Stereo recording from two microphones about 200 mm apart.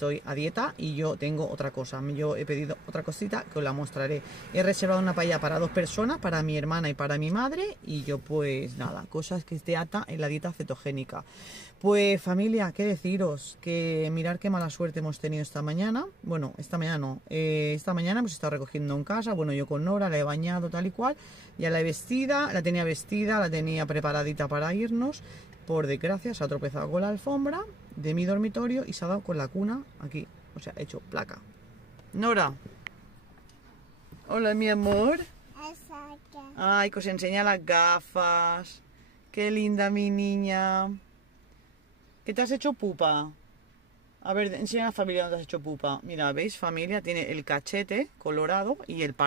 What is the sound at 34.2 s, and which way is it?
Speech, 50° right (ahead or behind).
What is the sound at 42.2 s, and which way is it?
Speech, 45° right (ahead or behind).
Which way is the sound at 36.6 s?
50° right (ahead or behind).